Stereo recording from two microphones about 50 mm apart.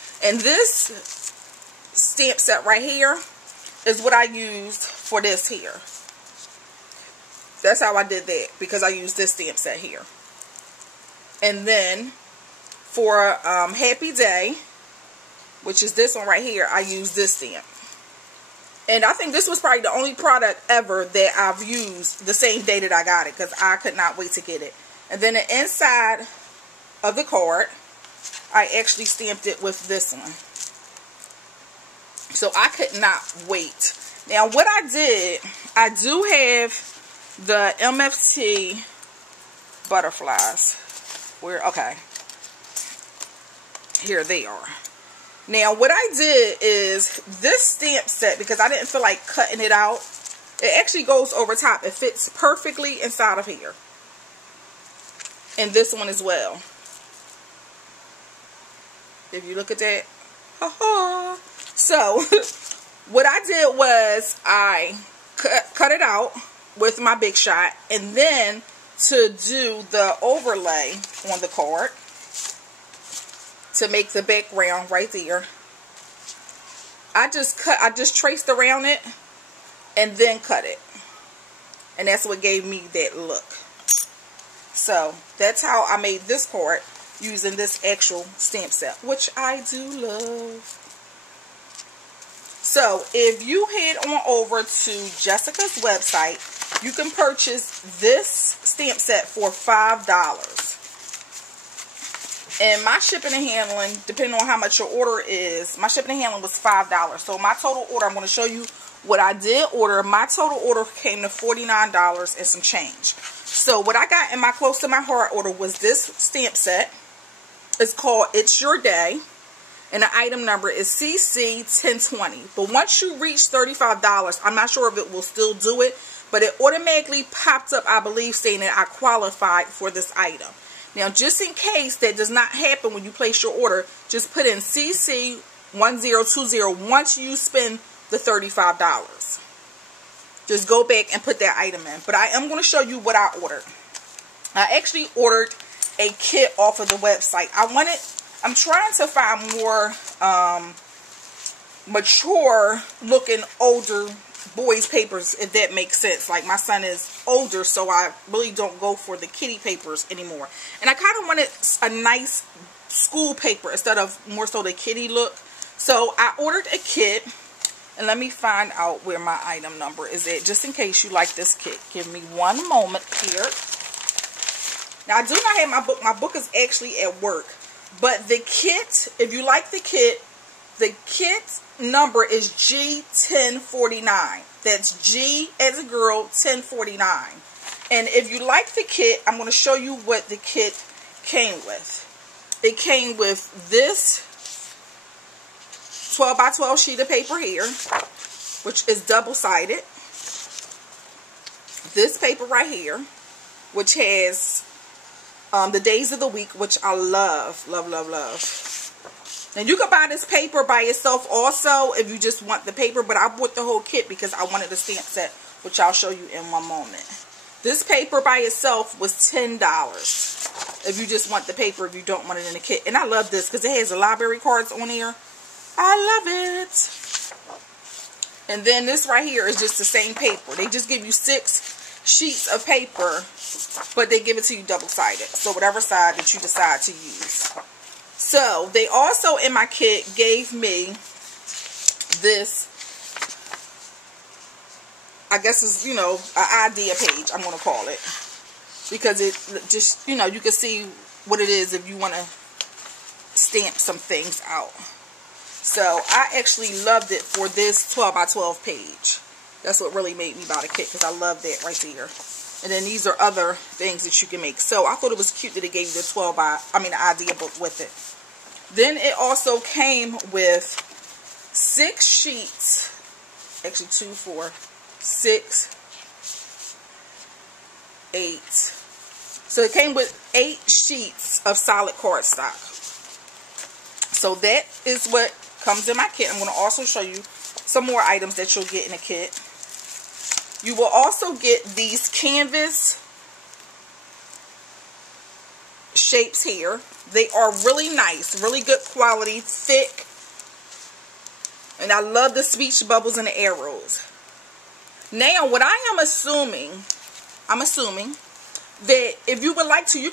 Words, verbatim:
And this stamp set right here is what I used for this here. That's how I did that, because I used this stamp set here. And then for um, Happy Day, which is this one right here, I used this stamp. And I think this was probably the only product ever that I've used the same day that I got it, because I could not wait to get it. And then the inside of the card, I actually stamped it with this one. So I could not wait. Now what I did, I do have the M F T butterflies. Where, okay. Here they are. Now what I did is this stamp set, because I didn't feel like cutting it out, it actually goes over top. It fits perfectly inside of here. And this one as well. If you look at that. Ha-ha. So what I did was I cut, cut it out with my Big Shot, and then to do the overlay on the card, to make the background right there, I just cut, I just traced around it and then cut it, and that's what gave me that look. So that's how I made this card using this actual stamp set, which I do love. So if you head on over to Jessica's website, you can purchase this stamp set for five dollars. And my shipping and handling, depending on how much your order is, my shipping and handling was five dollars. So my total order, I'm going to show you what I did order. My total order came to forty-nine dollars and some change. So what I got in my Close to My Heart order was this stamp set. It's called It's Your Day. And the item number is C C ten twenty. But once you reach thirty-five dollars, I'm not sure if it will still do it, but it automatically popped up, I believe, saying that I qualified for this item. Now, just in case that does not happen when you place your order, just put in C C one zero two zero once you spend the thirty-five dollars. Just go back and put that item in. But I am going to show you what I ordered. I actually ordered a kit off of the website. I wanted... I'm trying to find more um, mature looking older boys papers, if that makes sense. Like, my son is older, so I really don't go for the kitty papers anymore. And I kind of wanted a nice school paper instead of more so the kitty look. So I ordered a kit, and let me find out where my item number is at, just in case you like this kit. Give me one moment here. Now, I do not have my book. My book is actually at work. But the kit, if you like the kit, the kit number is G ten forty-nine. That's G as a girl, ten forty-nine. And if you like the kit, I'm going to show you what the kit came with. It came with this twelve by twelve sheet of paper here, which is double-sided. This paper right here, which has um, the days of the week, which I love, love, love, love. Now, you can buy this paper by itself also if you just want the paper, but I bought the whole kit because I wanted the stamp set, which I'll show you in one moment. This paper by itself was ten dollars if you just want the paper, if you don't want it in the kit. And I love this because it has the library cards on here. I love it. And then this right here is just the same paper. They just give you six sheets of paper, but they give it to you double-sided. So whatever side that you decide to use. So they also in my kit gave me this, I guess is, you know, an idea page, I'm going to call it. Because it just, you know, you can see what it is if you want to stamp some things out. So I actually loved it for this twelve by twelve page. That's what really made me buy the kit, because I love that right there. And then these are other things that you can make. So I thought it was cute that it gave you the twelve by, I mean the idea book with it. Then it also came with six sheets, actually two, four, six, eight. So it came with eight sheets of solid cardstock. So that is what comes in my kit. I'm going to also show you some more items that you'll get in a kit. You will also get these canvas shapes here. They are really nice, really good quality, thick. And I love the speech bubbles and the arrows. Now, what I am assuming, I'm assuming that if you would like to, you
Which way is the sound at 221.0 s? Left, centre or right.
Right.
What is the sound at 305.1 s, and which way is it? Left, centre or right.
Speech, right.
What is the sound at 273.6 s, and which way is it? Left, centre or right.
Speech, right.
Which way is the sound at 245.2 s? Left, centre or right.
Right.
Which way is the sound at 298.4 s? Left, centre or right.
Right.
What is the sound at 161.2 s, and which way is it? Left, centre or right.
Speech, right.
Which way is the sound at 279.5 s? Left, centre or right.
Right.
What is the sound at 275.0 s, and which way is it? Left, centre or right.
Speech, right.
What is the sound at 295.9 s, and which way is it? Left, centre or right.
Speech, right.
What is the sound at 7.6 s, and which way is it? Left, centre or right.
Speech, right.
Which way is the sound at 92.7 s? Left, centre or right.
Right.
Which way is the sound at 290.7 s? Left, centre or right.
Right.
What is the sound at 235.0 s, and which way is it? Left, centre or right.
A woman's voice, right.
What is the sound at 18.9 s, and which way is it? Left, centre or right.
A woman's voice, right.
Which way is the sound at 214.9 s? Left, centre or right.
Right.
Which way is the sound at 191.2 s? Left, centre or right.
Right.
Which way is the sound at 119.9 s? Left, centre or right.
Right.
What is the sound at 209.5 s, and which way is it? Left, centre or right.
Speech, right.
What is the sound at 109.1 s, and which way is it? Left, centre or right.
Speech, right.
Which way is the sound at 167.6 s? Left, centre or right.
Right.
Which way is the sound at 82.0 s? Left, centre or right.
Right.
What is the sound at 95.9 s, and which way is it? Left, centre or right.
Speech, right.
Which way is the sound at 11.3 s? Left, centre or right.
Right.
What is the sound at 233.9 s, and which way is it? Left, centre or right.
A woman's voice, right.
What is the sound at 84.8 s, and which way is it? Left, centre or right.
Speech, right.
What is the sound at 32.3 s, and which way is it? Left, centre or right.
Speech, right.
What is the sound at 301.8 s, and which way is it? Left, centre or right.
Speech, right.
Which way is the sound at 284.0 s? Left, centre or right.
Right.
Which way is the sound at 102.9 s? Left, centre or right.
Right.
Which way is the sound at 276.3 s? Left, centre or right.
Right.